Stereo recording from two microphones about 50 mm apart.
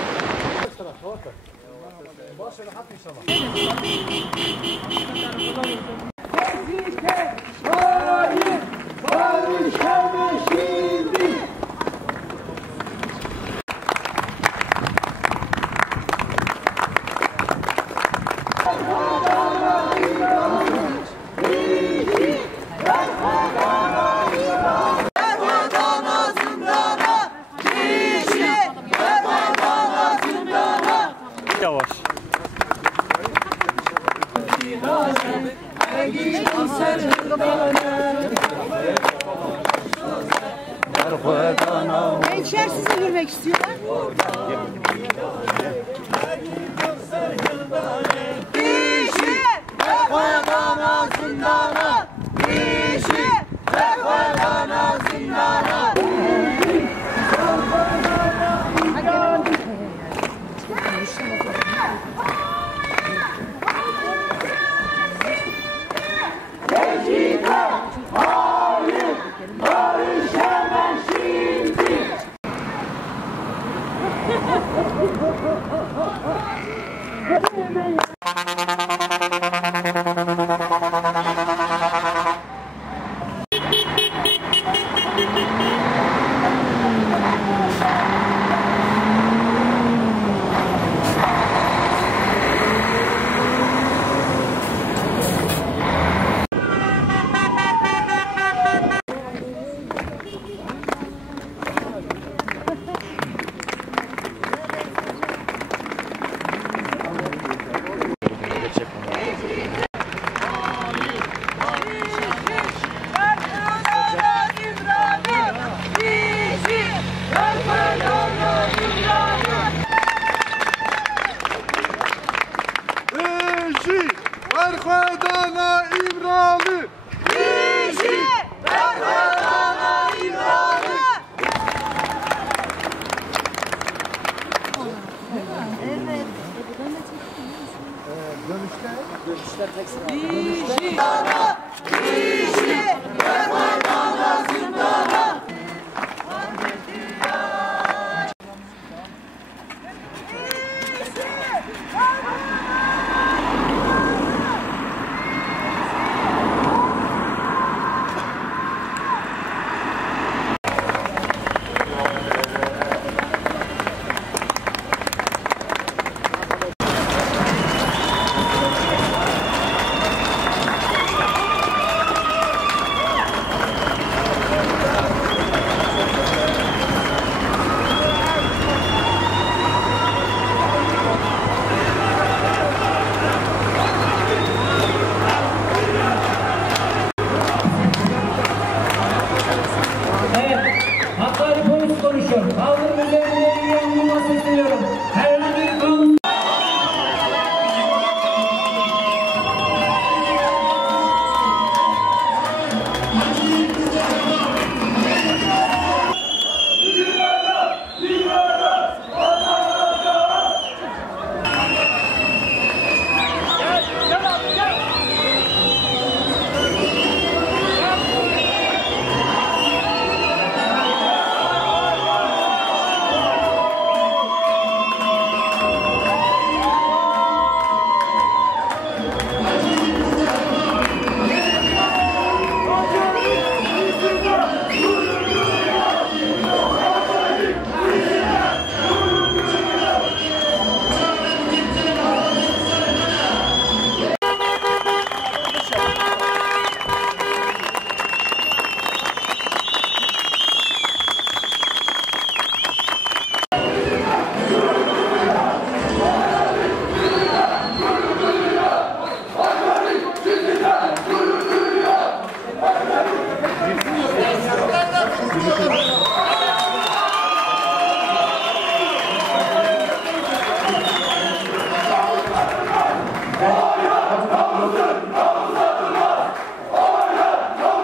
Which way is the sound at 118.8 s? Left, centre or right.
Left.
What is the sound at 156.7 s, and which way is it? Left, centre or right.
Vehicle, left.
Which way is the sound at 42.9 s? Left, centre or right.
Right.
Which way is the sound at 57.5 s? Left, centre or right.
Left.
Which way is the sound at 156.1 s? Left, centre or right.
Centre.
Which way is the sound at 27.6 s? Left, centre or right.
Centre.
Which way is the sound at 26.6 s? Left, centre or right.
Centre.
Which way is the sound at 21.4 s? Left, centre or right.
Centre.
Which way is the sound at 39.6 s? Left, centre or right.
Centre.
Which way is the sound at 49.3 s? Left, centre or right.
Left.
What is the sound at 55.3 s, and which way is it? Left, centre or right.
Battle cry, centre.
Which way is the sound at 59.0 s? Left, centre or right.
Right.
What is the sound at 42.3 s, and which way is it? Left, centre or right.
Crowd, right.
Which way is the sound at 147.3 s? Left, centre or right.
Centre.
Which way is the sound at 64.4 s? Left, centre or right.
Right.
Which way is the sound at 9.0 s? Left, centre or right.
Right.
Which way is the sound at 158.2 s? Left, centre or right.
Left.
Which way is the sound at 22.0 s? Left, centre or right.
Centre.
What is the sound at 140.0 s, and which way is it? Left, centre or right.
Speech, centre.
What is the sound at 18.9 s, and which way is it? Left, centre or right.
Crowd, centre.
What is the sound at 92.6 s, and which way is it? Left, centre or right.
Vehicle, left.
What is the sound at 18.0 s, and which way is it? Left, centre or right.
Applause, centre.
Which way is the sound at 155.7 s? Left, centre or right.
Centre.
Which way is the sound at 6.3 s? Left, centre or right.
Right.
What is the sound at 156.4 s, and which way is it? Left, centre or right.
Vehicle, left.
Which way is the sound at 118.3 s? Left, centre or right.
Centre.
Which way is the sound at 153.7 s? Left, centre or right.
Left.